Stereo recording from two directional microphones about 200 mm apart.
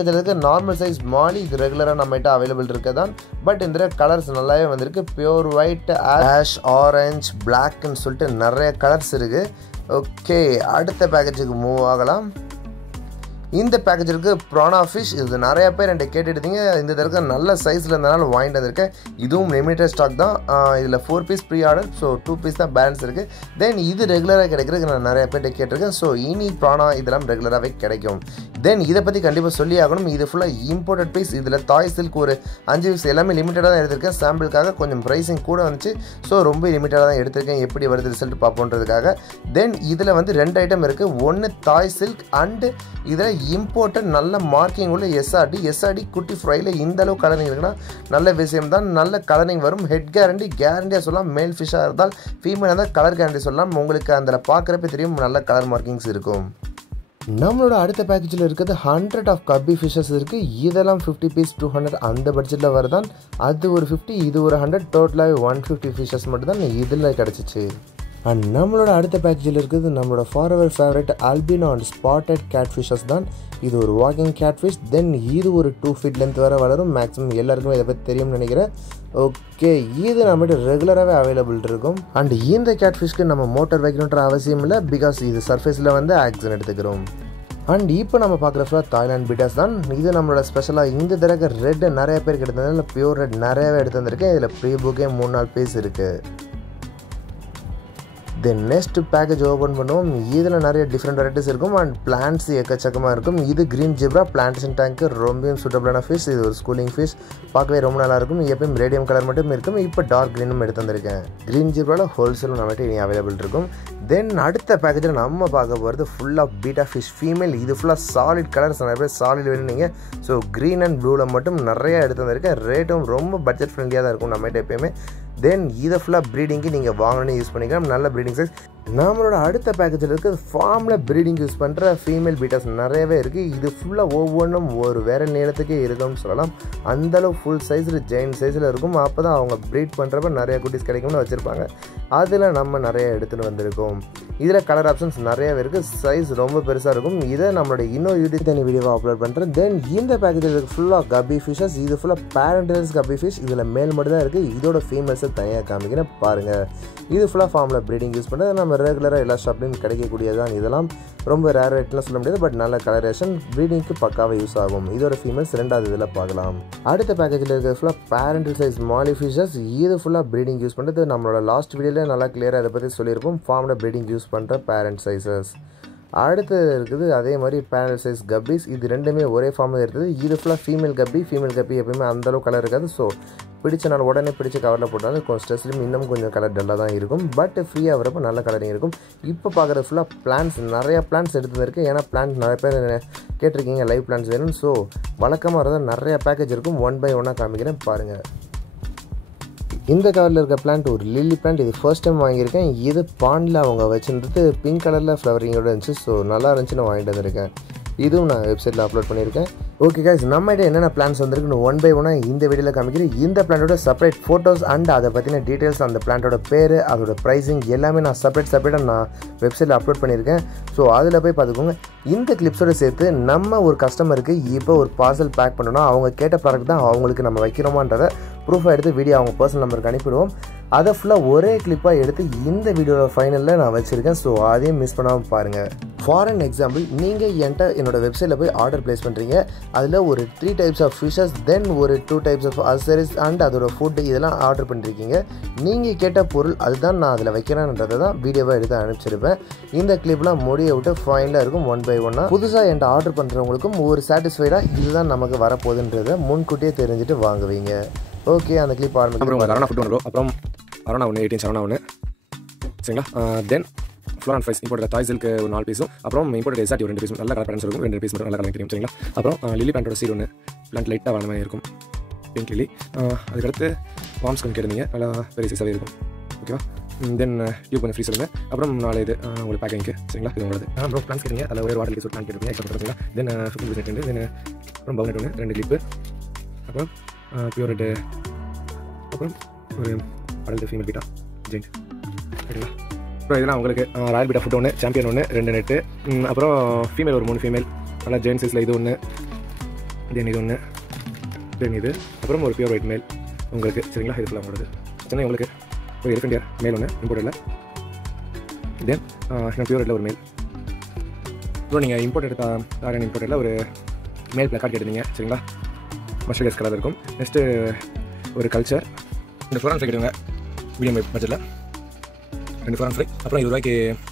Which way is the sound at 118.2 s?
15° left (ahead or behind).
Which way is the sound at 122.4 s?
Centre (ahead or behind).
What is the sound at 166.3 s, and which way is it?
Speech, 30° left (ahead or behind).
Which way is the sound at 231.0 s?
10° left (ahead or behind).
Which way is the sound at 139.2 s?
20° left (ahead or behind).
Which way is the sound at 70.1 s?
35° left (ahead or behind).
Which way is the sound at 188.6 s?
25° left (ahead or behind).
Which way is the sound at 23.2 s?
20° left (ahead or behind).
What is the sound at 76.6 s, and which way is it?
Speech, 30° left (ahead or behind).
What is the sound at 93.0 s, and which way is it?
Speech, 20° left (ahead or behind).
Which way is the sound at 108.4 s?
Centre (ahead or behind).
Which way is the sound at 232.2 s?
15° left (ahead or behind).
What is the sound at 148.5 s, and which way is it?
Speech, 30° left (ahead or behind).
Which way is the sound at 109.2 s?
20° left (ahead or behind).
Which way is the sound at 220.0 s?
15° left (ahead or behind).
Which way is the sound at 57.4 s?
30° left (ahead or behind).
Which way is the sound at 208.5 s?
30° left (ahead or behind).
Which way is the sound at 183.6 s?
25° left (ahead or behind).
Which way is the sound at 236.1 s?
35° left (ahead or behind).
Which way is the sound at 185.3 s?
25° left (ahead or behind).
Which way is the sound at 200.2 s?
30° left (ahead or behind).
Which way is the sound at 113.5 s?
20° left (ahead or behind).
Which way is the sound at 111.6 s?
20° left (ahead or behind).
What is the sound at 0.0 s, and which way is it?
Speech, 20° left (ahead or behind).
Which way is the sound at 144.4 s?
20° left (ahead or behind).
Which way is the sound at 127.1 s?
10° left (ahead or behind).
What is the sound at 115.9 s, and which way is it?
Speech, 15° left (ahead or behind).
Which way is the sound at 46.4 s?
20° left (ahead or behind).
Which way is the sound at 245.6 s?
20° left (ahead or behind).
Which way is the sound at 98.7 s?
20° left (ahead or behind).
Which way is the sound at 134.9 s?
20° left (ahead or behind).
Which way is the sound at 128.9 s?
30° left (ahead or behind).